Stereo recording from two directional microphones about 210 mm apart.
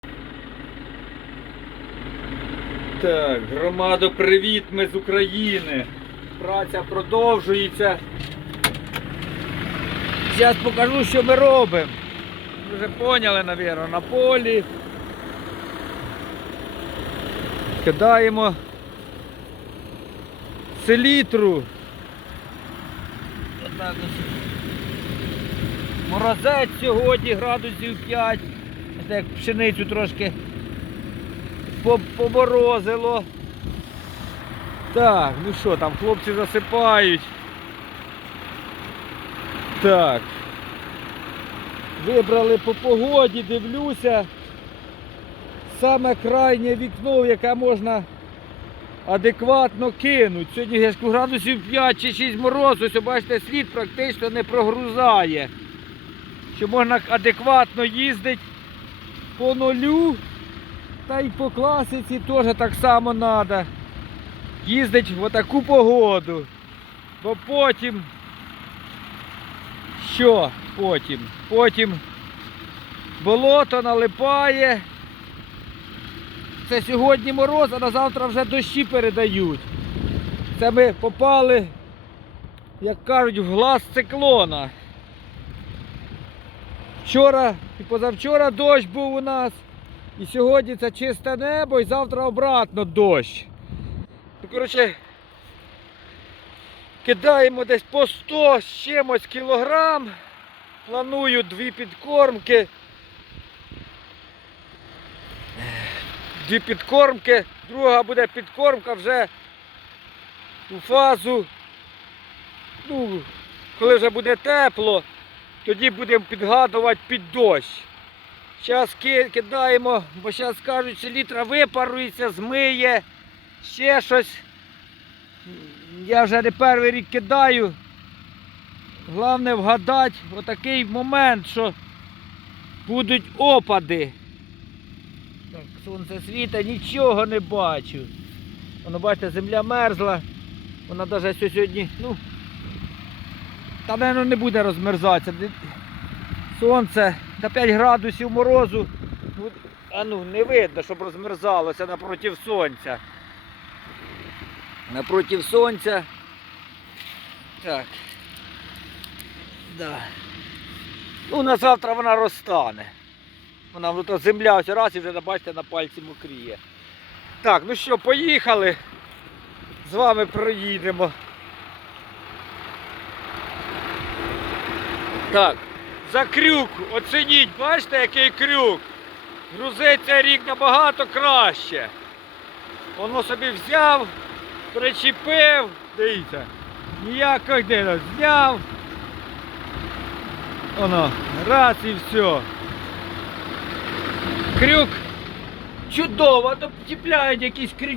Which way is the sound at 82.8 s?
30° right (ahead or behind).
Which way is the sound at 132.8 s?
10° right (ahead or behind).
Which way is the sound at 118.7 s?
10° right (ahead or behind).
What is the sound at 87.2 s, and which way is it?
Speech, 15° right (ahead or behind).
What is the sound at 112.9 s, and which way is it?
Speech, 25° right (ahead or behind).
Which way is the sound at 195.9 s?
10° left (ahead or behind).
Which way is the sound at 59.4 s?
25° right (ahead or behind).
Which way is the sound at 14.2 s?
25° right (ahead or behind).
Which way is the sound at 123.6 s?
10° left (ahead or behind).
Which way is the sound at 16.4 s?
60° right (ahead or behind).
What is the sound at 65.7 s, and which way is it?
Speech, centre (ahead or behind).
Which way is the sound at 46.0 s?
30° right (ahead or behind).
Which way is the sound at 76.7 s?
15° right (ahead or behind).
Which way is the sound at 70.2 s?
15° right (ahead or behind).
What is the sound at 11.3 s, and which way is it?
Speech, 15° right (ahead or behind).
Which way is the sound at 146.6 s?
15° right (ahead or behind).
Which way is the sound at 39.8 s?
25° right (ahead or behind).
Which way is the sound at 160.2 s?
45° left (ahead or behind).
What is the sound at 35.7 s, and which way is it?
Speech, 10° right (ahead or behind).